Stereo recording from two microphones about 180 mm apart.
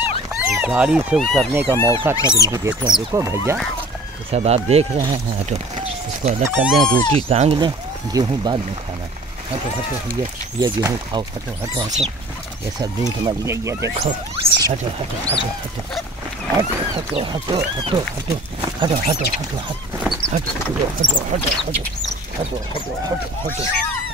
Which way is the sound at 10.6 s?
25° right (ahead or behind).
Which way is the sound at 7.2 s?
35° right (ahead or behind).